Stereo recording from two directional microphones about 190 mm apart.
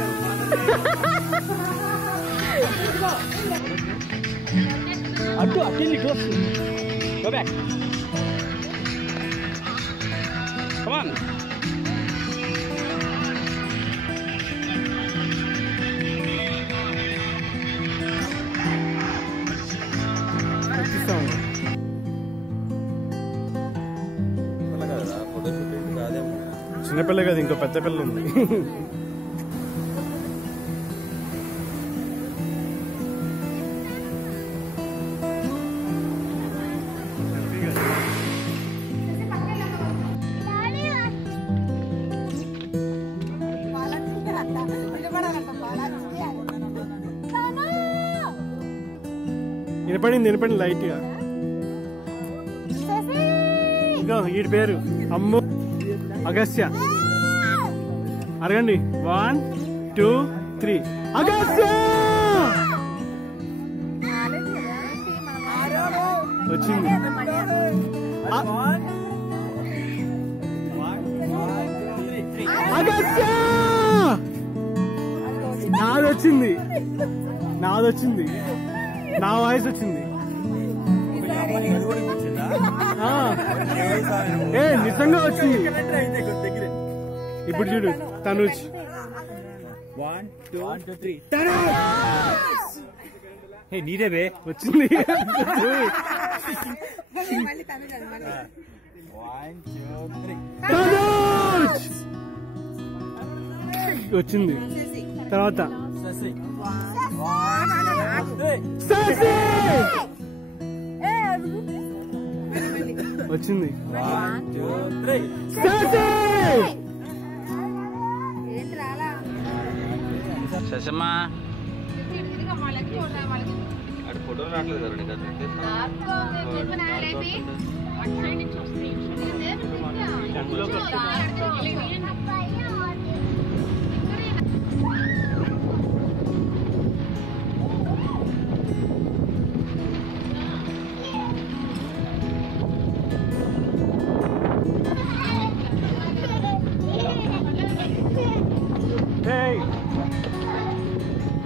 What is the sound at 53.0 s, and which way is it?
Music, 20° left (ahead or behind).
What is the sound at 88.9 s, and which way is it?
Music, centre (ahead or behind).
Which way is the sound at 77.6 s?
15° left (ahead or behind).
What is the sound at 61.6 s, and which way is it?
Music, centre (ahead or behind).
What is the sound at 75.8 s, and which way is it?
Music, 10° left (ahead or behind).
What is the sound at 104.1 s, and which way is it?
Speech, 30° right (ahead or behind).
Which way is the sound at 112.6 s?
55° left (ahead or behind).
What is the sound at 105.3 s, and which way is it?
Speech, 10° right (ahead or behind).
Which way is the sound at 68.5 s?
15° left (ahead or behind).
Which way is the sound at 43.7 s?
20° left (ahead or behind).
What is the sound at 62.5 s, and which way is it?
Music, 20° left (ahead or behind).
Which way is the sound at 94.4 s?
Centre (ahead or behind).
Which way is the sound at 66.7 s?
Centre (ahead or behind).